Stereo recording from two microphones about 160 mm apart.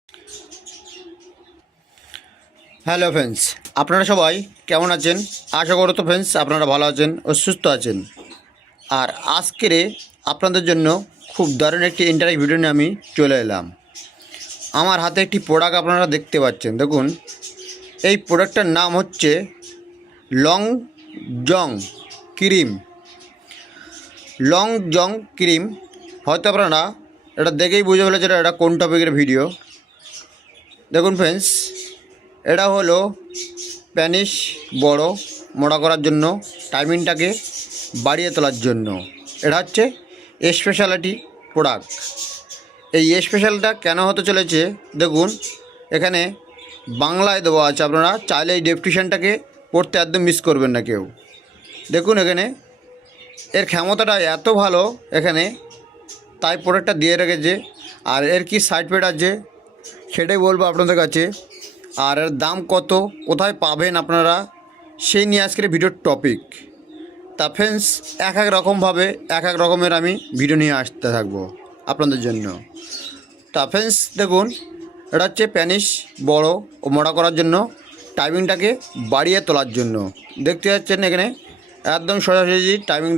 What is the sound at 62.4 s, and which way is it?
A man's voice, 10° right (ahead or behind).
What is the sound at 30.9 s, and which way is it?
A man's voice, 5° right (ahead or behind).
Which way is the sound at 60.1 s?
25° right (ahead or behind).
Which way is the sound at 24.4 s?
5° right (ahead or behind).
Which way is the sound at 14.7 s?
Centre (ahead or behind).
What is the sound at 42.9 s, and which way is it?
Speech, centre (ahead or behind).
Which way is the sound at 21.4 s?
5° right (ahead or behind).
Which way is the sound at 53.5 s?
5° right (ahead or behind).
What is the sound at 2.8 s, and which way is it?
Speech, centre (ahead or behind).